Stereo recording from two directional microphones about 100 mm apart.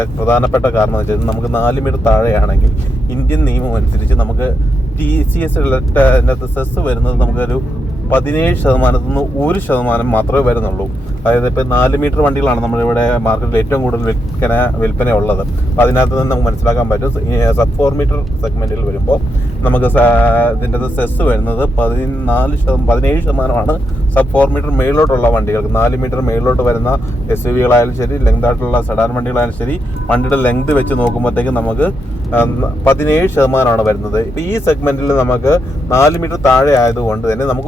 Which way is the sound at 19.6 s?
20° left (ahead or behind).